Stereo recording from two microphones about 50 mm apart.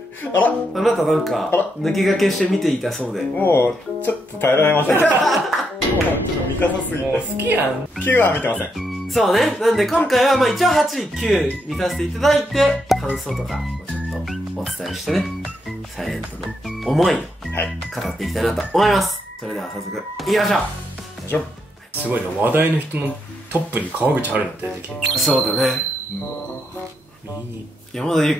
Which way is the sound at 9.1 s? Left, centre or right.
Centre.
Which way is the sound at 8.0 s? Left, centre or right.
Left.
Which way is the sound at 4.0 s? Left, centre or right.
Left.